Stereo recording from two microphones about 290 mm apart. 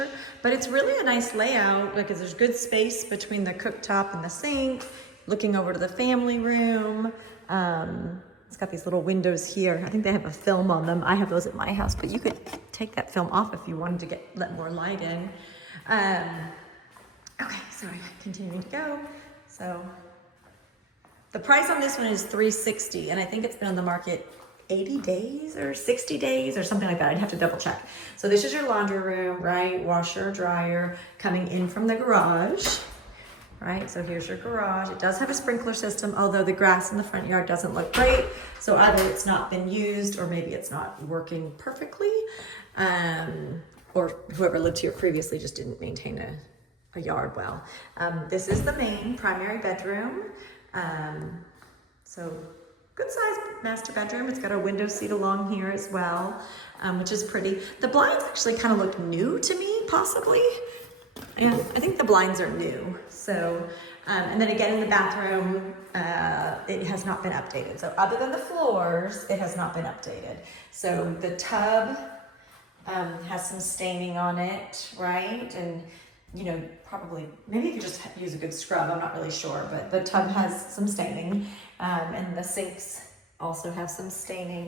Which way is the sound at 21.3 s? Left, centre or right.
Centre.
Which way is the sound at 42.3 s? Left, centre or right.
Centre.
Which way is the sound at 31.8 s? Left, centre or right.
Centre.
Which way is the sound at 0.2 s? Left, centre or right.
Centre.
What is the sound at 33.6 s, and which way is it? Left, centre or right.
A woman's voice, centre.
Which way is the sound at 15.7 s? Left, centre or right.
Centre.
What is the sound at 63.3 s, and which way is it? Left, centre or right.
A woman's voice, centre.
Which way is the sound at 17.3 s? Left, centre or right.
Centre.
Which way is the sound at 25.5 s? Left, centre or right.
Centre.